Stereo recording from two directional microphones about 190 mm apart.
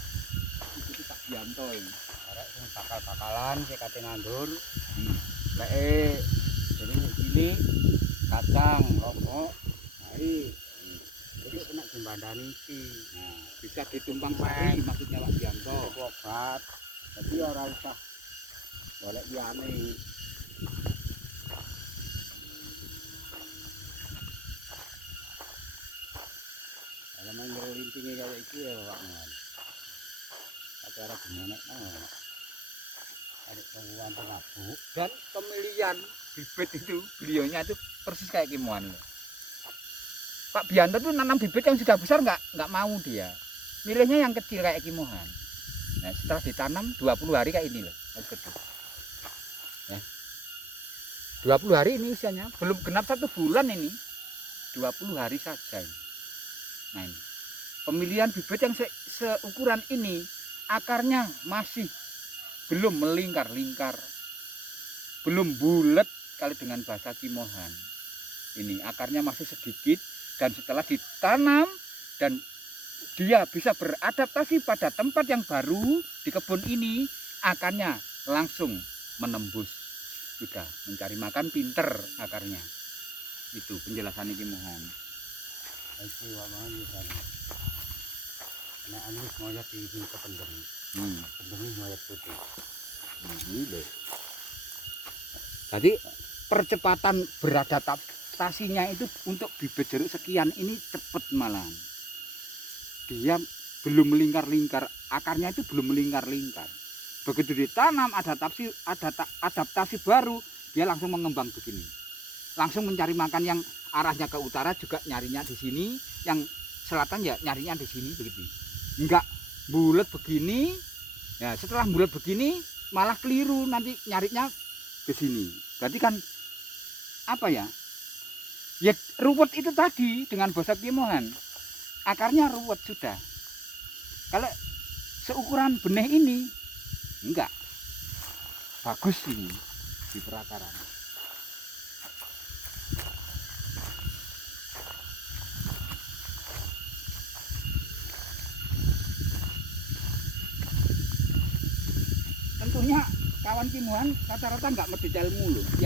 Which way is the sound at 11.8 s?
20° right (ahead or behind).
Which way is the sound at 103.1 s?
10° left (ahead or behind).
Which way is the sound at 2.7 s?
5° right (ahead or behind).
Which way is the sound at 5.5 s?
10° right (ahead or behind).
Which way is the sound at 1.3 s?
30° right (ahead or behind).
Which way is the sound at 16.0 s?
20° right (ahead or behind).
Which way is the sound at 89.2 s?
10° right (ahead or behind).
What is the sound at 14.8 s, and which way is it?
Speech, 45° right (ahead or behind).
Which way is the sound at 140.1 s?
20° right (ahead or behind).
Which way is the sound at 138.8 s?
5° left (ahead or behind).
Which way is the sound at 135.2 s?
5° left (ahead or behind).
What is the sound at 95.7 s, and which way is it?
Speech, 30° left (ahead or behind).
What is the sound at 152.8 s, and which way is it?
Speech, 35° right (ahead or behind).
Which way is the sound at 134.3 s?
5° left (ahead or behind).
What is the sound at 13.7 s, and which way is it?
Speech, 40° right (ahead or behind).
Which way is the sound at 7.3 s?
25° right (ahead or behind).